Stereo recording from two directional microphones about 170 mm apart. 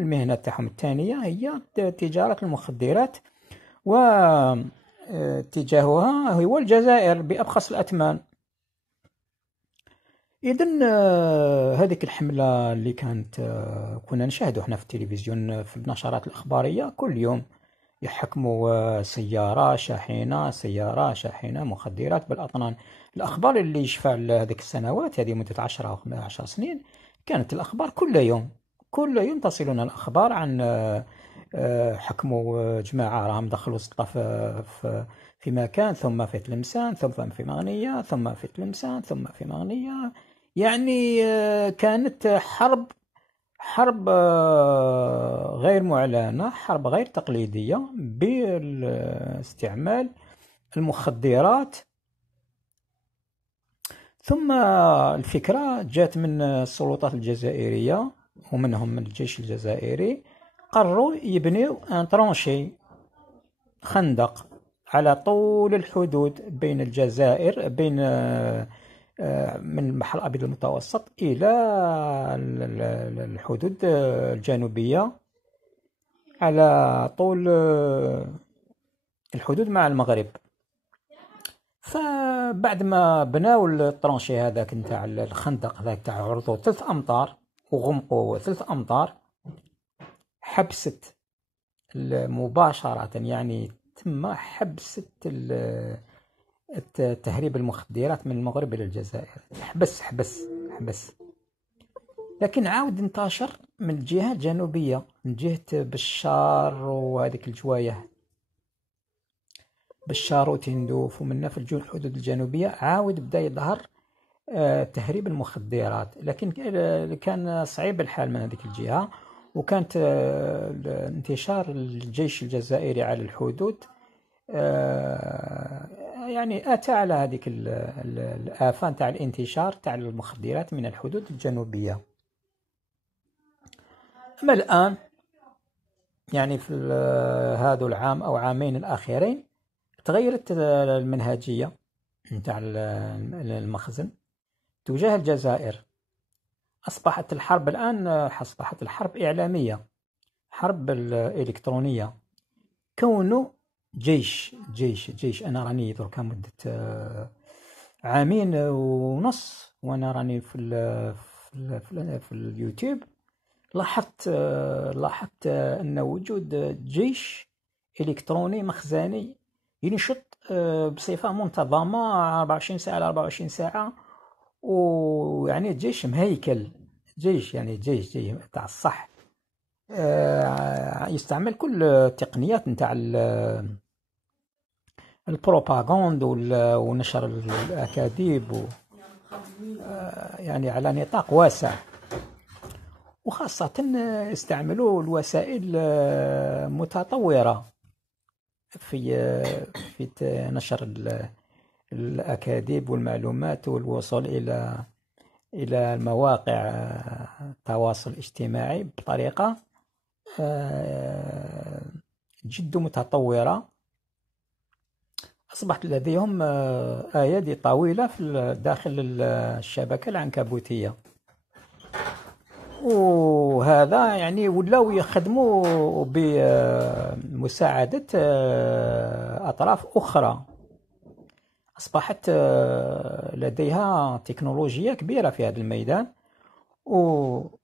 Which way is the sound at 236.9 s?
5° left (ahead or behind).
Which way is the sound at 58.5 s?
50° left (ahead or behind).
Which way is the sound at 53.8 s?
45° left (ahead or behind).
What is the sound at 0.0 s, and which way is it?
Speech, 45° left (ahead or behind).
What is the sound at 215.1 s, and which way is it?
Speech, 40° left (ahead or behind).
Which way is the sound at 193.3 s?
40° left (ahead or behind).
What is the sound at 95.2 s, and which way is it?
Speech, 35° left (ahead or behind).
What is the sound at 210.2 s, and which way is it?
Snoring, 30° left (ahead or behind).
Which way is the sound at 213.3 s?
40° left (ahead or behind).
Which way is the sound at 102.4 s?
35° left (ahead or behind).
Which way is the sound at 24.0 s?
40° left (ahead or behind).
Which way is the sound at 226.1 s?
40° left (ahead or behind).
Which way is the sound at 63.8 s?
45° left (ahead or behind).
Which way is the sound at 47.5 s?
45° left (ahead or behind).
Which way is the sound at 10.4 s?
45° left (ahead or behind).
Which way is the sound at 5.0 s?
25° left (ahead or behind).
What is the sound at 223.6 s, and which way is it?
Speech, 40° left (ahead or behind).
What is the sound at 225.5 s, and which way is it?
Speech, 15° left (ahead or behind).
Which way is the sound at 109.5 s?
35° left (ahead or behind).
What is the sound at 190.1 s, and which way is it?
Speech, 40° left (ahead or behind).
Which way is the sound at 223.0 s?
15° left (ahead or behind).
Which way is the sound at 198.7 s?
40° left (ahead or behind).